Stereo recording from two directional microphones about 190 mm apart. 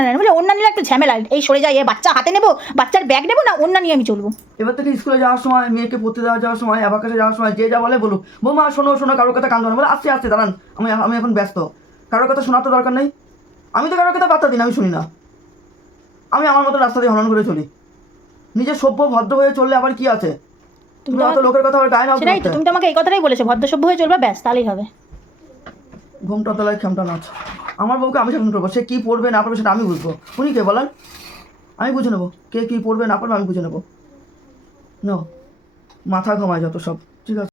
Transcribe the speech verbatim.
বলে ওন্না নিলে একটা ঝামেলা, এই সরে যায়, বাচ্চা হাতে নেবো, বাচ্চার ব্যাগ নেবো না, ওন্না নিয়ে আমি চলবো। এবার থেকে স্কুলে যাওয়ার সময়, মেয়েকে পড়তে দেওয়া যাওয়ার সময়, অ্যাবাকাসে যাওয়ার সময় যে যা বলে বলো, বৌমা শোনো শোনো, কারোর কথা কান ধরো, বলে আসছে আসছে দাঁড়ান, আমি আমি এখন ব্যস্ত, কারোর কথা শোনার তো দরকার নেই। আমি তো কারোর কথা বার্তা দিন, আমি শুনি না, আমি আমার মতো রাস্তা দিয়ে হনন করে চলি। নিজে সভ্য ভদ্র হয়ে চললে আবার কি আছে, তুমি তো লোকের কথা গায়ে নাও। সেটাই তো, তুমি তো আমাকে এই কথাটাই বলেছো, ভদ্র সভ্য হয়ে চলবে, ব্যাস তাহলেই হবে। ঘুমটা তলায় খেমটা নাচ, আমার বউকে আমি শাসন করবো, সে কী পড়বে না পড়বে সেটা আমি বুঝবো। উনি কে বলেন, আমি বুঝে নেবো, কে কী পড়বে না পড়বে আমি বুঝে নেবো। নো মাথা ঘামায় যত সব, ঠিক আছে।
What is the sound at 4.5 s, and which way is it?
A woman's voice, 20° left (ahead or behind).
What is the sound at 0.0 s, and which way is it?
A woman's voice, 10° left (ahead or behind).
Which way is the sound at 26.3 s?
15° left (ahead or behind).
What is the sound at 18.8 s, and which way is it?
A woman's voice, 15° left (ahead or behind).